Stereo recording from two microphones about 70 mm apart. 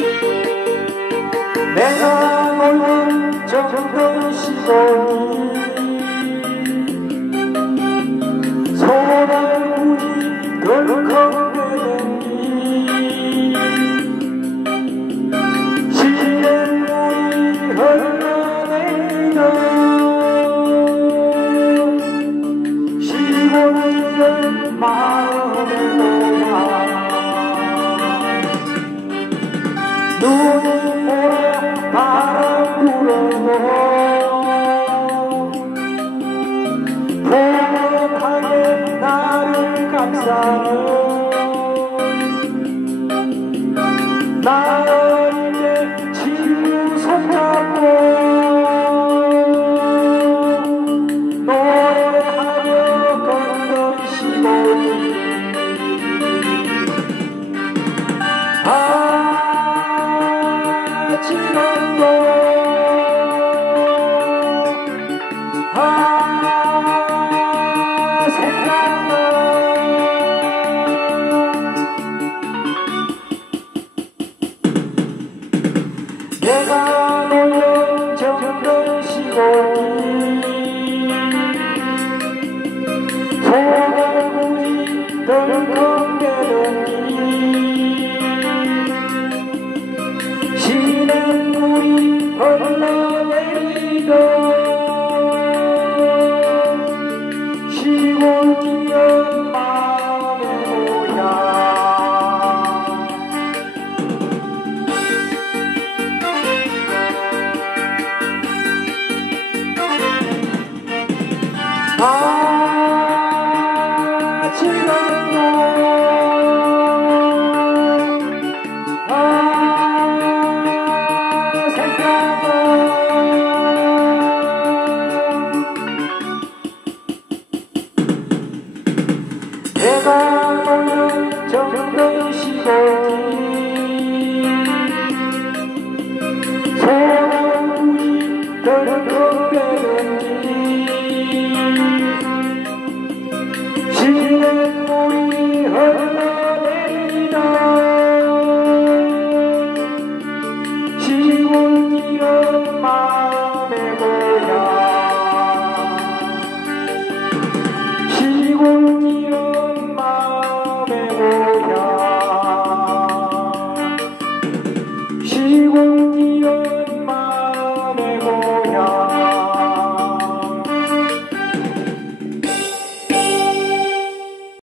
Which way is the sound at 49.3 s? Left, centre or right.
Right.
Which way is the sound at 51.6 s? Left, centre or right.
Right.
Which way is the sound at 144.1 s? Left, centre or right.
Right.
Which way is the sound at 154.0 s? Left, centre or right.
Right.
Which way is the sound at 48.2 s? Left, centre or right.
Right.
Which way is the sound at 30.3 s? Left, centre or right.
Right.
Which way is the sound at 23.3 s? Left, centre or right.
Right.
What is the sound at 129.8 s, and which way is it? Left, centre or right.
Music, right.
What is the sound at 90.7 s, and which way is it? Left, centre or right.
Music, right.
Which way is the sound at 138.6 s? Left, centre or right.
Right.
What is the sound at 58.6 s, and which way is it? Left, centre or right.
Music, right.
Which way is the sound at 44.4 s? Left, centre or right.
Right.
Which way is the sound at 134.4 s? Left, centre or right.
Right.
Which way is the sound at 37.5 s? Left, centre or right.
Right.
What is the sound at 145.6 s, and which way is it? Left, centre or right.
Music, right.